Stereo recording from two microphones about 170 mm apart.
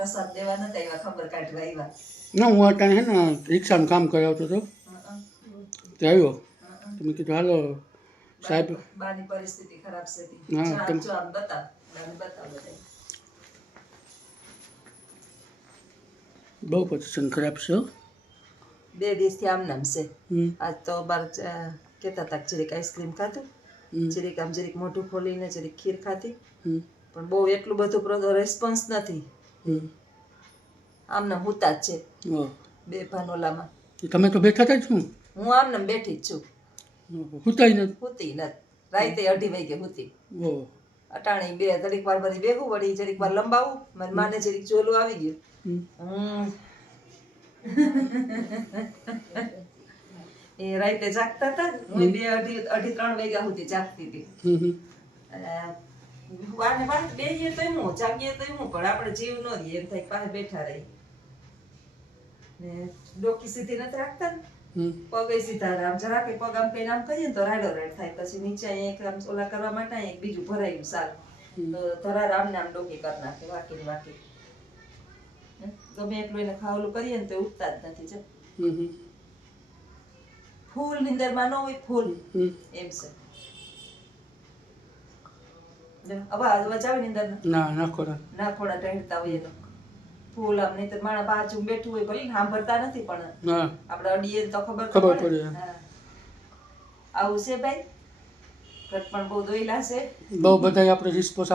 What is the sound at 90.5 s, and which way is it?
Speech, 10° left (ahead or behind).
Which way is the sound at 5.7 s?
15° left (ahead or behind).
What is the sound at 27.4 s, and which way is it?
Speech, 10° left (ahead or behind).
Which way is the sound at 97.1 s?
Centre (ahead or behind).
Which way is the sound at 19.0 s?
15° left (ahead or behind).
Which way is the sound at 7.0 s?
10° left (ahead or behind).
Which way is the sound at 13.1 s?
25° left (ahead or behind).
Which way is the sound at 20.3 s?
10° left (ahead or behind).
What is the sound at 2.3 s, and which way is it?
Speech, 15° left (ahead or behind).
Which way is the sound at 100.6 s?
10° left (ahead or behind).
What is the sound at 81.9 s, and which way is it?
Speech, 10° left (ahead or behind).